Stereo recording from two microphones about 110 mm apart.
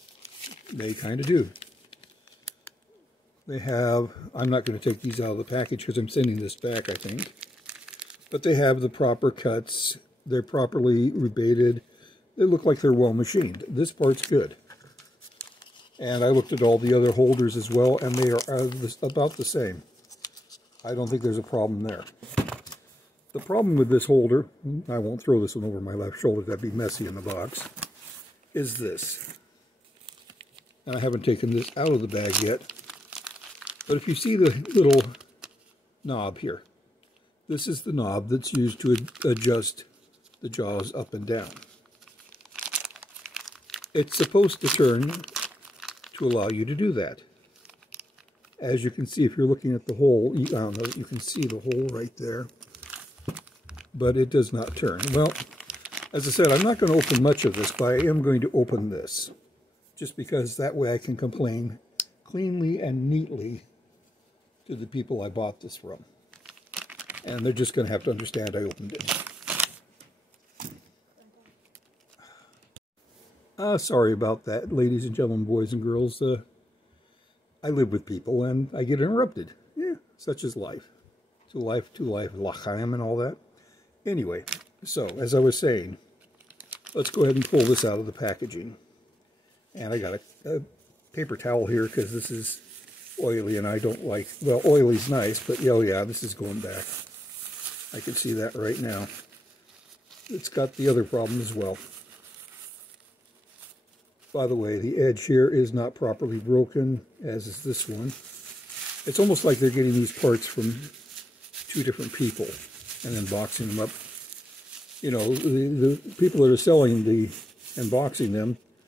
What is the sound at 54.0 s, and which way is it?
Speech, 45° left (ahead or behind).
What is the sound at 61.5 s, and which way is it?
Speech, 35° left (ahead or behind).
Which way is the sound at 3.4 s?
35° left (ahead or behind).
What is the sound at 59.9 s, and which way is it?
Speech, 25° left (ahead or behind).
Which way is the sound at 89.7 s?
35° left (ahead or behind).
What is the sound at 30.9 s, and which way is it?
Speech, 55° left (ahead or behind).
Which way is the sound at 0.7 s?
50° left (ahead or behind).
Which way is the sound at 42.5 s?
10° right (ahead or behind).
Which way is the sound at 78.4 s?
45° left (ahead or behind).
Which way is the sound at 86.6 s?
15° right (ahead or behind).